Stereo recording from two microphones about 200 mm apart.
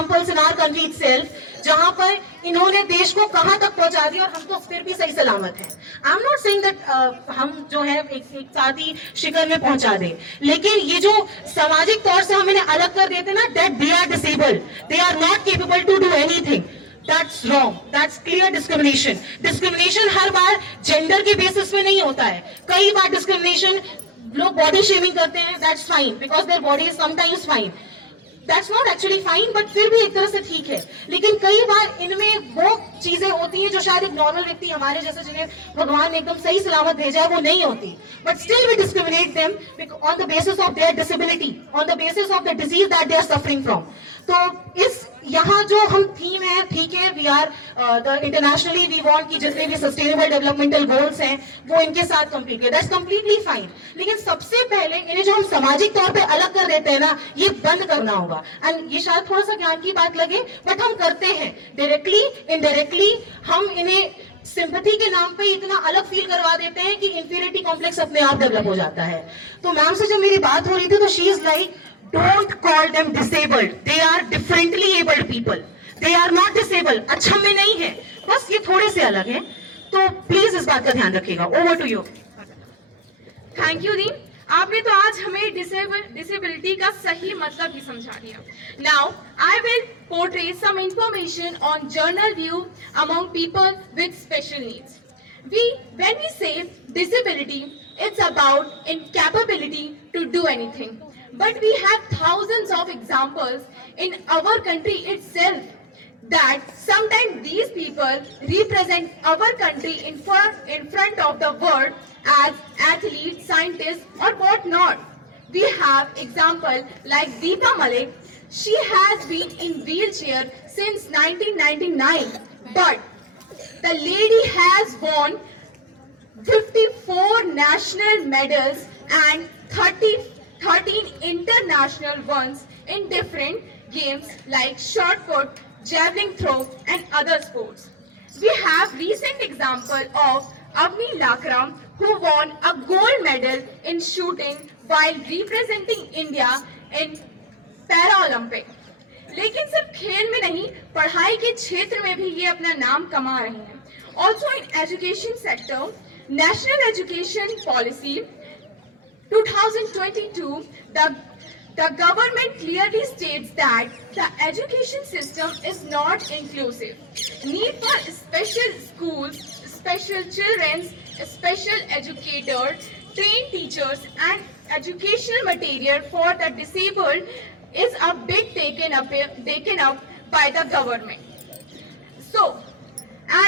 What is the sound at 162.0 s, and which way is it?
A woman's voice, 15° right (ahead or behind).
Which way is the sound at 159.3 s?
15° right (ahead or behind).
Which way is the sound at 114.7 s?
15° right (ahead or behind).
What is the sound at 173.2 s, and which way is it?
A woman's voice, 20° right (ahead or behind).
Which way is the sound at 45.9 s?
15° right (ahead or behind).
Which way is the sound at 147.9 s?
20° right (ahead or behind).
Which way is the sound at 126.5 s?
15° right (ahead or behind).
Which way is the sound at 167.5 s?
20° right (ahead or behind).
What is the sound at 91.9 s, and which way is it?
A woman's voice, 20° right (ahead or behind).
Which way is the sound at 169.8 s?
15° right (ahead or behind).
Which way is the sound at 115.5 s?
15° right (ahead or behind).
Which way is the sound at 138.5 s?
20° right (ahead or behind).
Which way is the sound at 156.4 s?
15° right (ahead or behind).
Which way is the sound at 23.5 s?
25° right (ahead or behind).